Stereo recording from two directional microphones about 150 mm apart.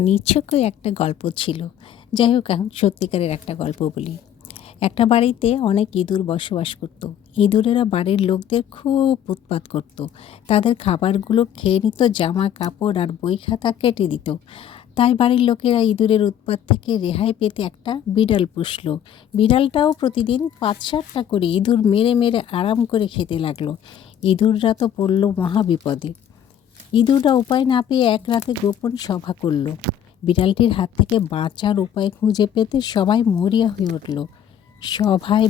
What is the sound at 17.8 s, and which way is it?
Speech, 30° left (ahead or behind).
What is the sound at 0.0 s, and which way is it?
Speech, 45° left (ahead or behind).